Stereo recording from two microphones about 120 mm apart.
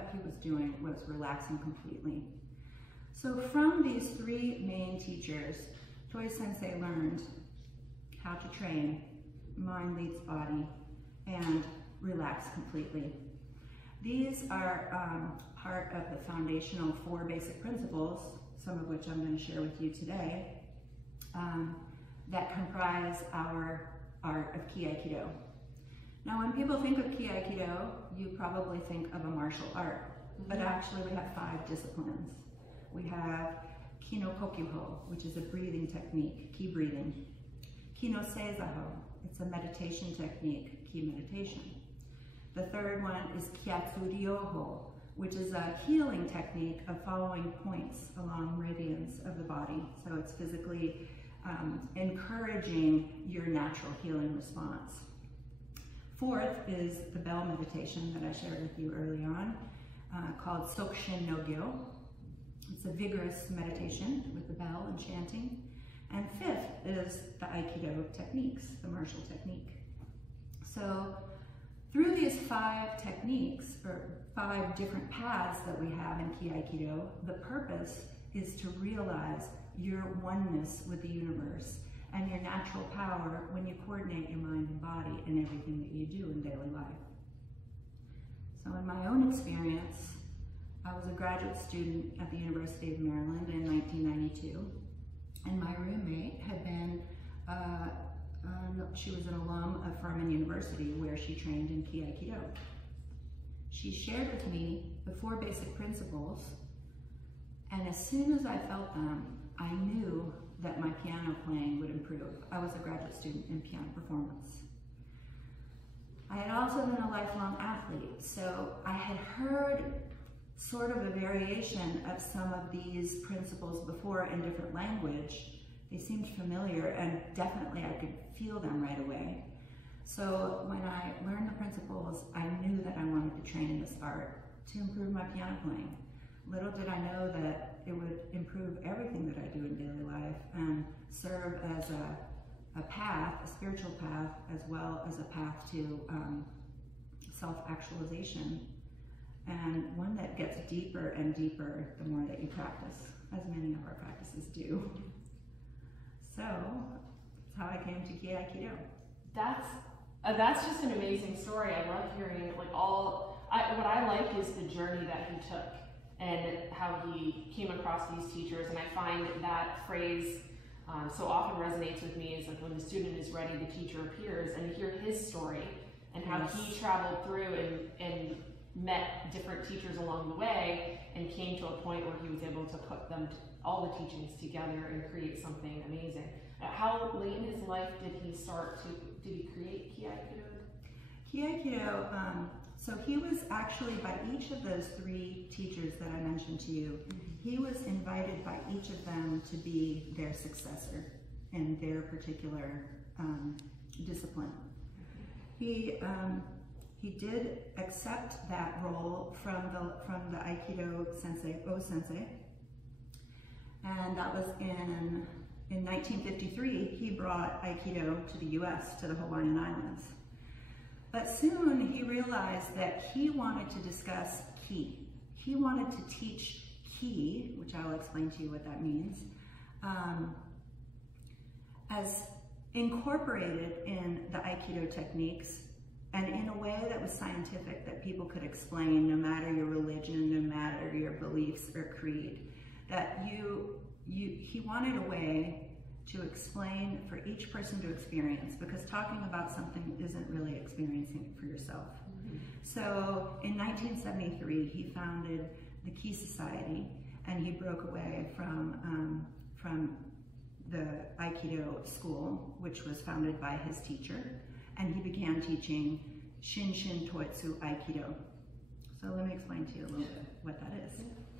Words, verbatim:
he was doing was relaxing completely. So from these three main teachers, Toi Sensei learned how to train mind leads body and relax completely. These are um, part of the foundational four basic principles, some of which I'm going to share with you today, um, that comprise our art of Ki Aikido. Now, when people think of Ki Aikido, you probably think of a martial art, but actually we have five disciplines. We have Ki no Kokyuho, which is a breathing technique, Ki breathing. Ki no Seizaho, it's a meditation technique, Ki meditation. The third one is Kyatsu Ryoho, which is a healing technique of following points along meridians of the body. So it's physically um, encouraging your natural healing response. Fourth is the bell meditation that I shared with you early on, uh, called Sokushin no Gyo. It's a vigorous meditation with the bell and chanting. And fifth is the Aikido techniques, the martial technique. So through these five techniques, or five different paths that we have in Ki Aikido, the purpose is to realize your oneness with the universe and your natural power when you coordinate your mind and body in everything that you do in daily life. So in my own experience, I was a graduate student at the University of Maryland in nineteen ninety-two, and my roommate had been, uh, uh, she was an alum of Furman University where she trained in Ki Aikido. She shared with me the four basic principles, and as soon as I felt them, I knew that my piano playing would improve. I was a graduate student in piano performance. I had also been a lifelong athlete, so I had heard sort of a variation of some of these principles before in different language. They seemed familiar, and definitely I could feel them right away. So when I learned the principles, I knew that I wanted to train in this art to improve my piano playing. Little did I know that it would improve everything that I do in daily life and serve as a, a path, a spiritual path, as well as a path to um, self-actualization, and one that gets deeper and deeper the more that you practice, as many of our practices do. So that's how I came to Ki Aikido. That's uh, that's just an amazing story. I love hearing it. Like all, I, what I like is the journey that he took and how he came across these teachers. And I find that phrase um, so often resonates with me. Is like when the student is ready, the teacher appears, and to hear his story and how yes. he traveled through and and met different teachers along the way and came to a point where he was able to put them, all the teachings together and create something amazing. How late in his life did he start to, did he create Ki Aikido? Ki Aikido, um, so he was actually, by each of those three teachers that I mentioned to you, mm-hmm. he was invited by each of them to be their successor in their particular um, discipline. He, um, He did accept that role from the from the Aikido sensei, O Sensei, and that was in in nineteen fifty-three. He brought Aikido to the U S, to the Hawaiian Islands. But soon he realized that he wanted to discuss Ki. He wanted to teach Ki, which I will explain to you what that means, um, as incorporated in the Aikido techniques, and in a way that was scientific, that people could explain, no matter your religion, no matter your beliefs or creed. That you, you, he wanted a way to explain for each person to experience, because talking about something isn't really experiencing it for yourself. Mm-hmm. So in nineteen seventy-three, he founded the Ki Society, and he broke away from, um, from the Aikido school, which was founded by his teacher. And he began teaching Shin Shin Toitsu Aikido. So let me explain to you a little bit what that is.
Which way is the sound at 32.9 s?
10° left (ahead or behind).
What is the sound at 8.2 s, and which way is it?
A woman's voice, 15° left (ahead or behind).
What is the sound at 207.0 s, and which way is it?
A woman's voice, 15° left (ahead or behind).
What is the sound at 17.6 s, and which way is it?
A woman's voice, 10° left (ahead or behind).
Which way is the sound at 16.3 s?
15° left (ahead or behind).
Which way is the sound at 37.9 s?
15° left (ahead or behind).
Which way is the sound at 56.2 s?
10° left (ahead or behind).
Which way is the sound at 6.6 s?
10° left (ahead or behind).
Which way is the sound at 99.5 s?
10° left (ahead or behind).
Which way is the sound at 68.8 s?
5° left (ahead or behind).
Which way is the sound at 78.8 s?
15° left (ahead or behind).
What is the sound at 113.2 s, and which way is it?
A woman's voice, 15° left (ahead or behind).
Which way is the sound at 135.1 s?
15° left (ahead or behind).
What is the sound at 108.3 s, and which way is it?
A woman's voice, 15° left (ahead or behind).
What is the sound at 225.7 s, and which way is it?
A woman's voice, 15° left (ahead or behind).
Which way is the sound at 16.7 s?
5° right (ahead or behind).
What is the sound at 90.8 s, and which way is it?
A woman's voice, 15° left (ahead or behind).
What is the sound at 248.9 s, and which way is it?
A woman's voice, 15° left (ahead or behind).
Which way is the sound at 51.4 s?
10° left (ahead or behind).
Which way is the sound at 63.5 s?
10° left (ahead or behind).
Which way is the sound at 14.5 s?
10° left (ahead or behind).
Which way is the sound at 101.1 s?
10° left (ahead or behind).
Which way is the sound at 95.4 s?
15° left (ahead or behind).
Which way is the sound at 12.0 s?
5° left (ahead or behind).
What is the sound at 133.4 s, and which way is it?
Speech, 20° left (ahead or behind).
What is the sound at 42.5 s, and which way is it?
A woman's voice, 10° left (ahead or behind).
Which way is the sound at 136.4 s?
10° left (ahead or behind).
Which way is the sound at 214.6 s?
15° left (ahead or behind).